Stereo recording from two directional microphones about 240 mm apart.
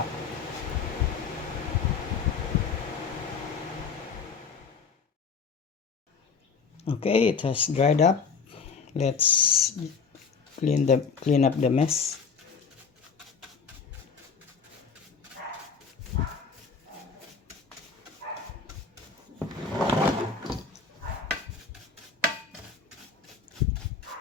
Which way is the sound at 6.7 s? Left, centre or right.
Left.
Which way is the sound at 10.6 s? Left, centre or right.
Left.